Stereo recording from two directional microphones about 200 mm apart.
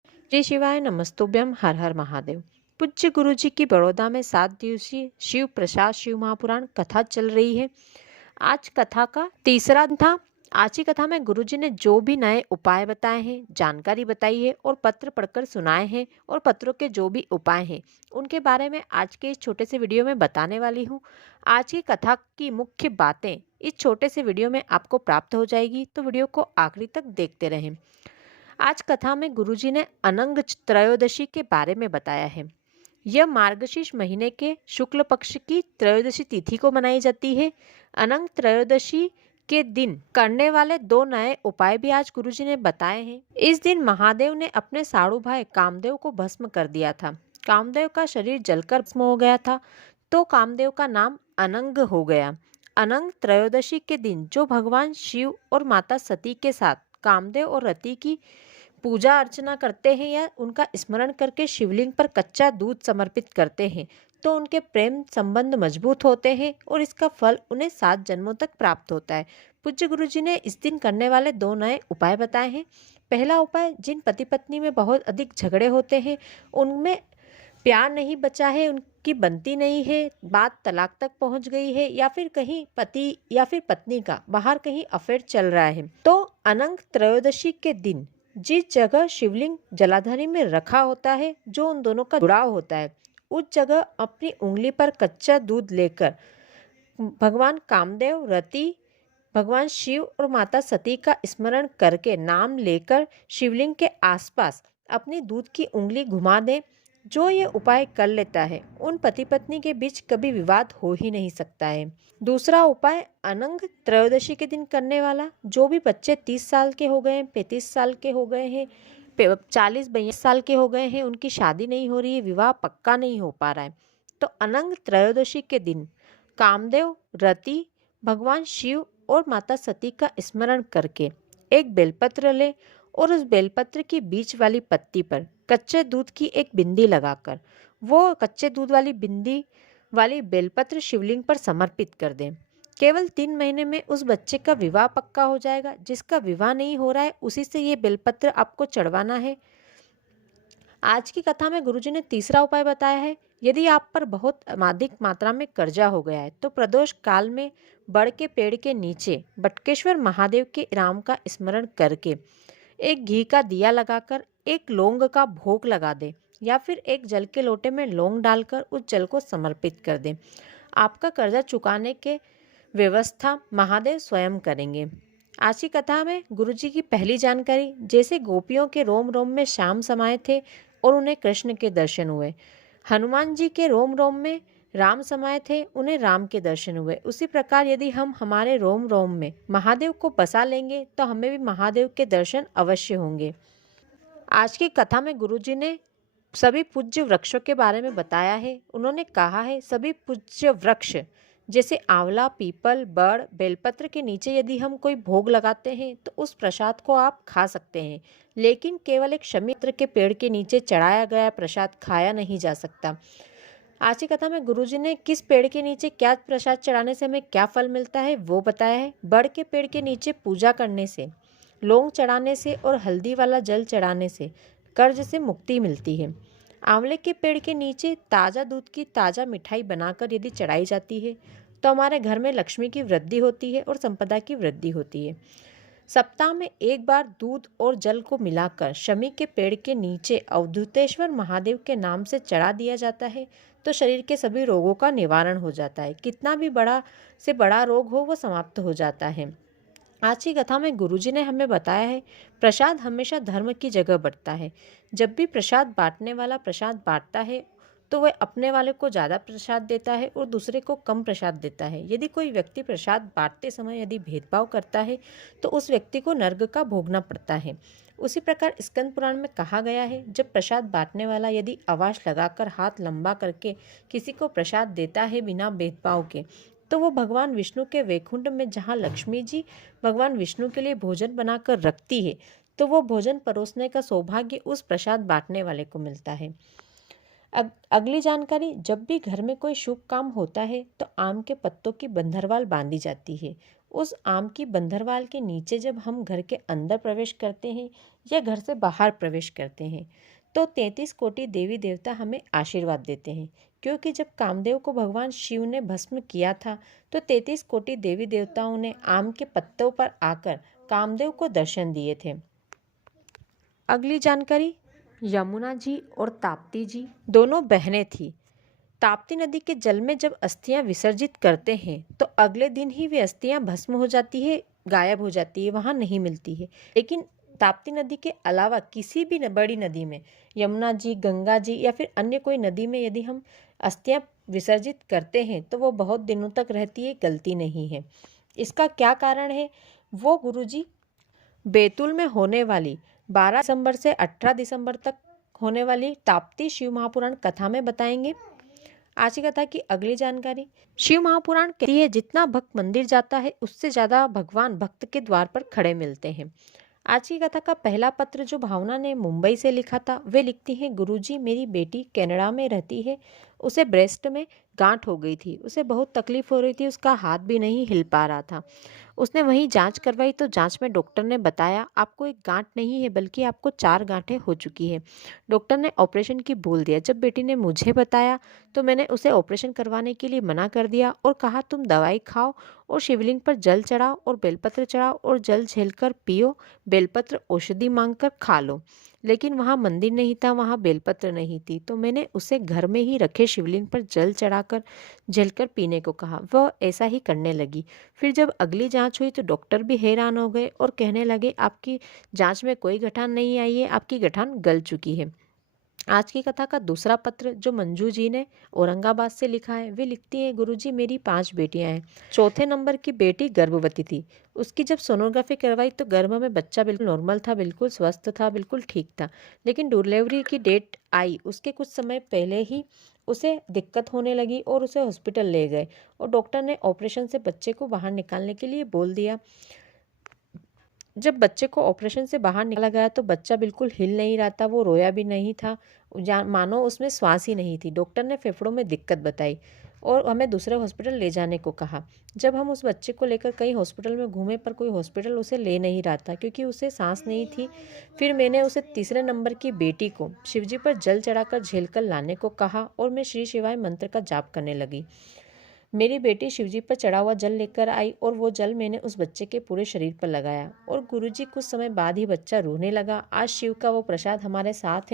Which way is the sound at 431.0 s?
40° right (ahead or behind).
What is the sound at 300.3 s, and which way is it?
A woman's voice, 35° right (ahead or behind).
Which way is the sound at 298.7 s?
40° right (ahead or behind).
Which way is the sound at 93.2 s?
40° right (ahead or behind).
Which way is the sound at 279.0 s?
40° right (ahead or behind).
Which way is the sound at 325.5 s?
35° right (ahead or behind).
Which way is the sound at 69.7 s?
40° right (ahead or behind).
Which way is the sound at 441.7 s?
40° right (ahead or behind).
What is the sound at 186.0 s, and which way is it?
A woman's voice, 45° right (ahead or behind).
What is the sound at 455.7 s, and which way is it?
A woman's voice, 30° right (ahead or behind).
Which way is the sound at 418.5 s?
50° right (ahead or behind).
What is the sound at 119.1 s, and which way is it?
A woman's voice, 50° right (ahead or behind).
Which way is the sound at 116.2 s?
40° right (ahead or behind).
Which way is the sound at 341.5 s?
40° right (ahead or behind).